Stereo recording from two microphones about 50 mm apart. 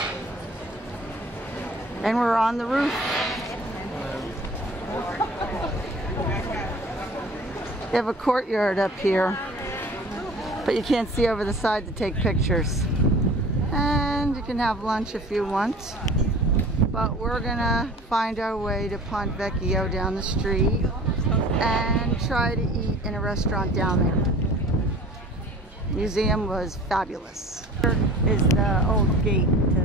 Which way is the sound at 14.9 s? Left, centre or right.
Centre.